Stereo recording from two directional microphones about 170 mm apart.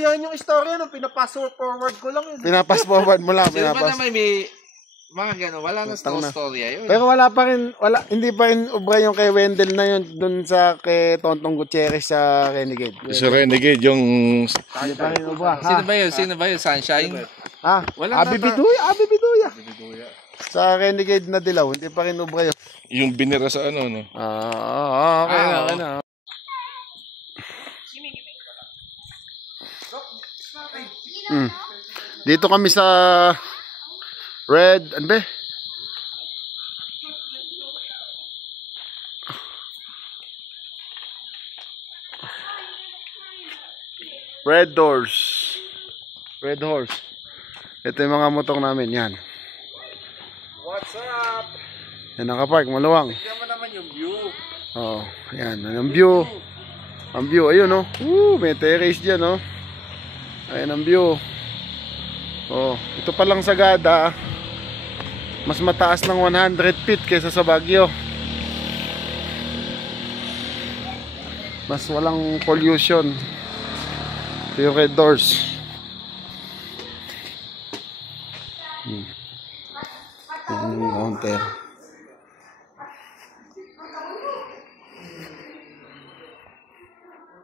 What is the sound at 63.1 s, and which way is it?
A man's voice, 5° right (ahead or behind).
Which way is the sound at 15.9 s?
50° right (ahead or behind).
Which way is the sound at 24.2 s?
5° left (ahead or behind).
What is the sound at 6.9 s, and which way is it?
A man's voice, 10° left (ahead or behind).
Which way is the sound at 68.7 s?
25° right (ahead or behind).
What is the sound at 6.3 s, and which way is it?
Speech, 50° right (ahead or behind).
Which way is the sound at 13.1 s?
65° right (ahead or behind).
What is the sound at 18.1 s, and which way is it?
A man's voice, 15° left (ahead or behind).